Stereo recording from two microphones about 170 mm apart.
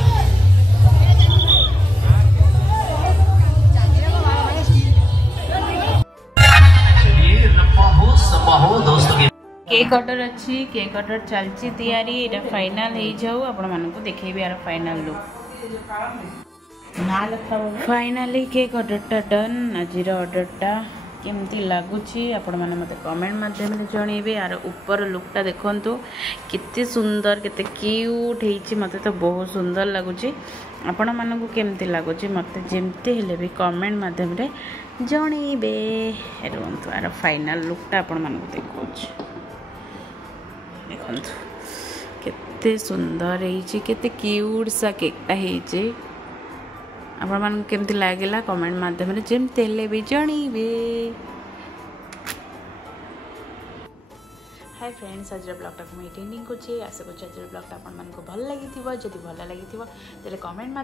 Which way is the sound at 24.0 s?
5° left (ahead or behind).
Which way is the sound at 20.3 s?
20° left (ahead or behind).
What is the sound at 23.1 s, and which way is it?
A woman's voice, 20° left (ahead or behind).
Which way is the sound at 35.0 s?
20° left (ahead or behind).